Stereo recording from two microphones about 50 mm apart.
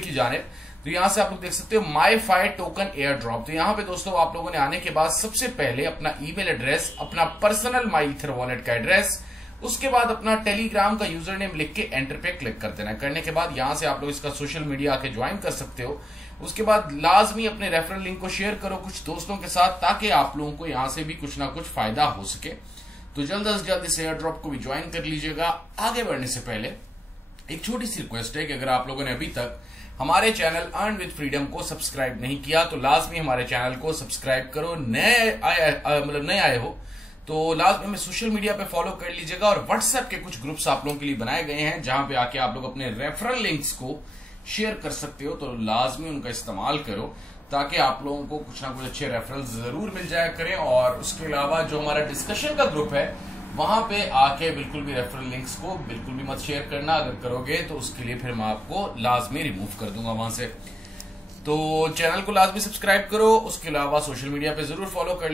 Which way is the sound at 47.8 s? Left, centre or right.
Left.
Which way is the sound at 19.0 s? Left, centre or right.
Centre.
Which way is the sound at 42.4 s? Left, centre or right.
Left.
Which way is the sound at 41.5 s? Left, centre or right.
Centre.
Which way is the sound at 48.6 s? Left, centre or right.
Centre.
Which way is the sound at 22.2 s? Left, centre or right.
Centre.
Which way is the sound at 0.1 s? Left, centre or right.
Centre.